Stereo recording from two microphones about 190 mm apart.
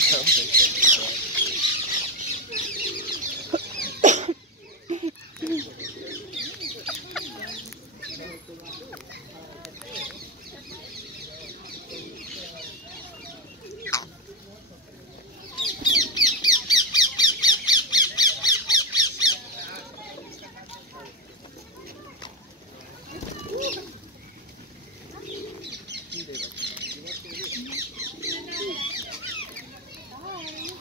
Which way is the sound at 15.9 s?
20° left (ahead or behind).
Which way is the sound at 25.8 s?
65° right (ahead or behind).